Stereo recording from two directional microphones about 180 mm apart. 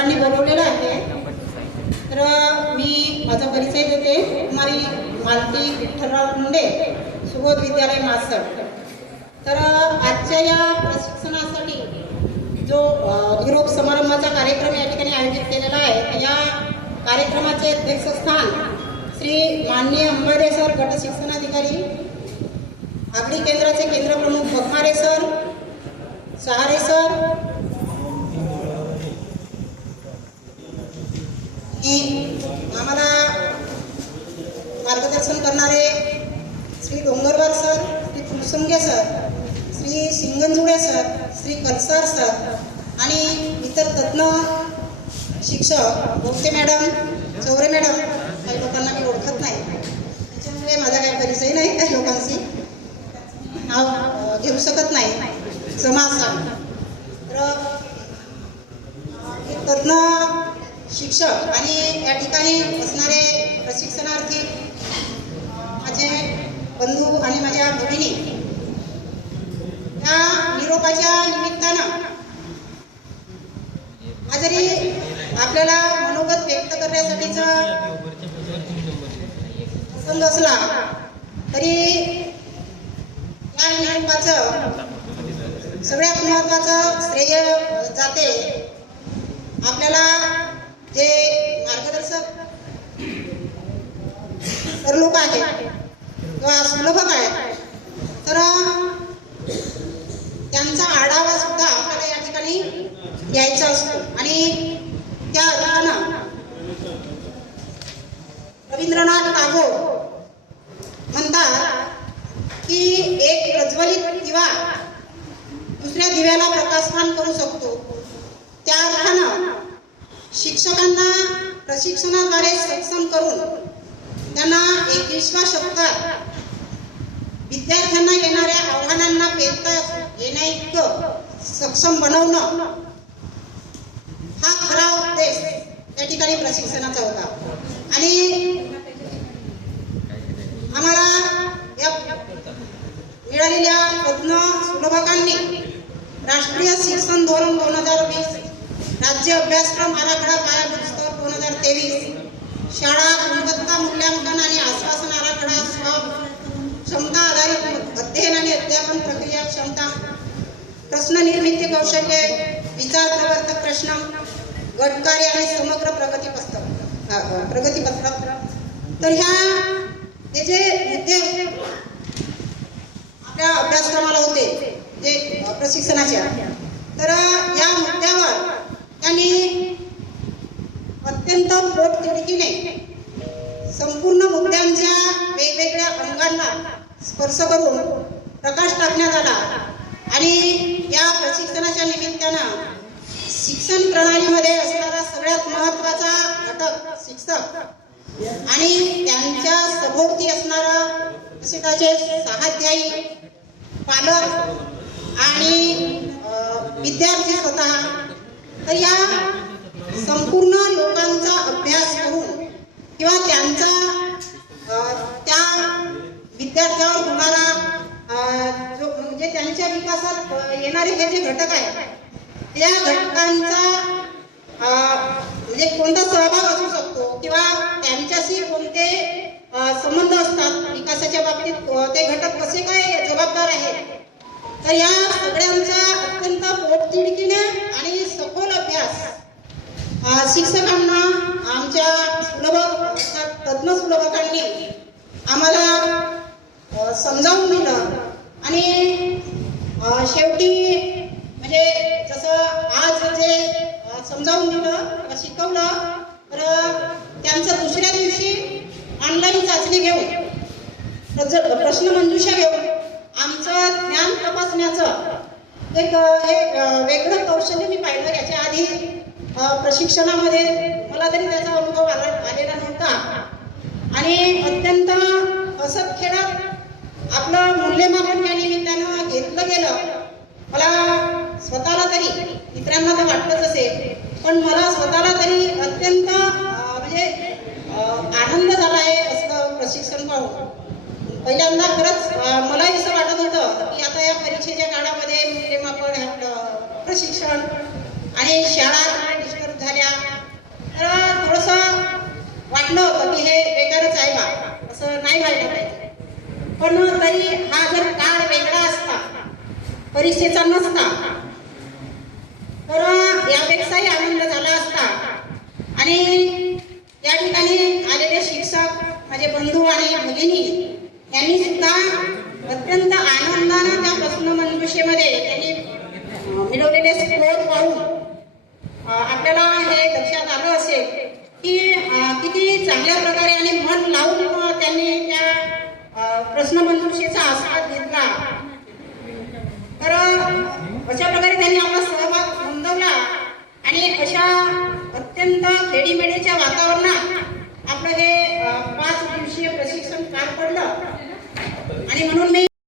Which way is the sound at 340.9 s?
55° left (ahead or behind).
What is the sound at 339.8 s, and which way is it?
Train, 55° left (ahead or behind).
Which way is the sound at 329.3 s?
55° left (ahead or behind).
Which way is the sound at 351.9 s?
50° left (ahead or behind).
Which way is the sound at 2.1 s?
65° left (ahead or behind).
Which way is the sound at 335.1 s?
55° left (ahead or behind).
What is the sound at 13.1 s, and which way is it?
Speech, 60° left (ahead or behind).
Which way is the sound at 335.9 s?
55° left (ahead or behind).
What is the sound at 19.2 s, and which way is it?
Speech, 65° left (ahead or behind).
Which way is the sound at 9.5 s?
60° left (ahead or behind).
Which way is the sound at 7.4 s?
60° left (ahead or behind).